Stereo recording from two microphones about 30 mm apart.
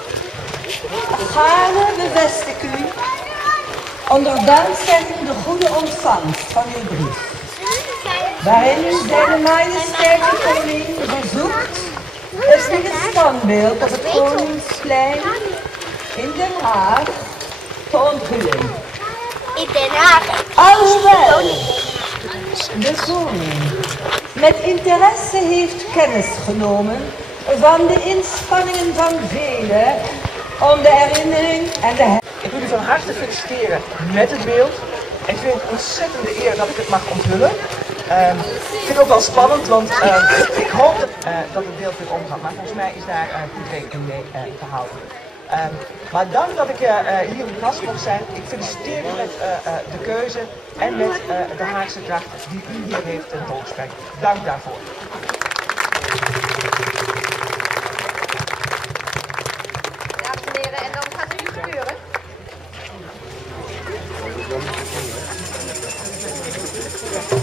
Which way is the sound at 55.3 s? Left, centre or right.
Centre.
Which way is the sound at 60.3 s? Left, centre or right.
Centre.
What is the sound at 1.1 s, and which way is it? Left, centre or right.
Speech, left.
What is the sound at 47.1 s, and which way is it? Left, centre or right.
Speech, centre.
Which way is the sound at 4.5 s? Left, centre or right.
Left.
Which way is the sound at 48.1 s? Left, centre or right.
Right.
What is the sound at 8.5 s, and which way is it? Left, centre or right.
A woman's voice, left.